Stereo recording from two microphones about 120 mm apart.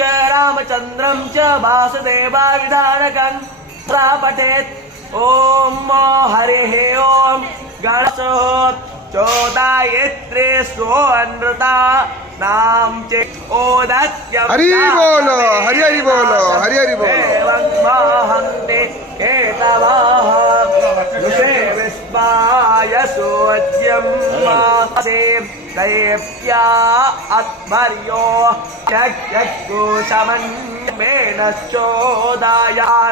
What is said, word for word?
रामचंद्रं च वासुदेवाविधानकं प्रापठेत्। ओम हरिः ओम गणसोत् चोदायित्रे सोऽनृता नाम चे ओदत्यं हरि बोलो हरि हरि बोलो हरि हरि बोलो एवं महन्ते केतवः विषे विस्माय सोऽद्यं मासे दैव्या अत्मर्यो यज्ञो समन्वेनश्चोदाया।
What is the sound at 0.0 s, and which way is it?
Speech, 25° right (ahead or behind).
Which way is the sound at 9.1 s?
20° right (ahead or behind).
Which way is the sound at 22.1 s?
30° right (ahead or behind).